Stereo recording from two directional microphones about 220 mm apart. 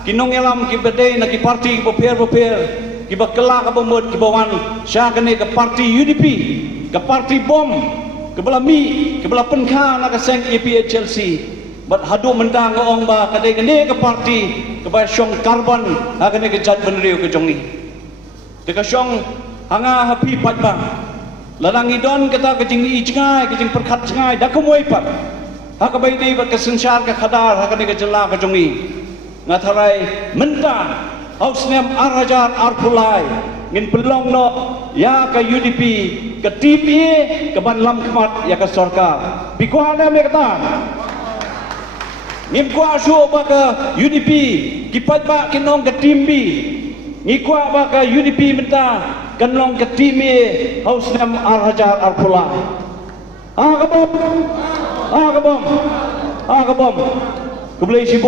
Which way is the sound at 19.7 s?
30° left (ahead or behind).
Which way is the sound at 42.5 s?
30° left (ahead or behind).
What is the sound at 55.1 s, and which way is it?
A man's voice, 30° left (ahead or behind).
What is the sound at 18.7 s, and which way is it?
A man's voice, 30° left (ahead or behind).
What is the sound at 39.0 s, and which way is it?
A man's voice, 30° left (ahead or behind).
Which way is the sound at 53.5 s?
30° left (ahead or behind).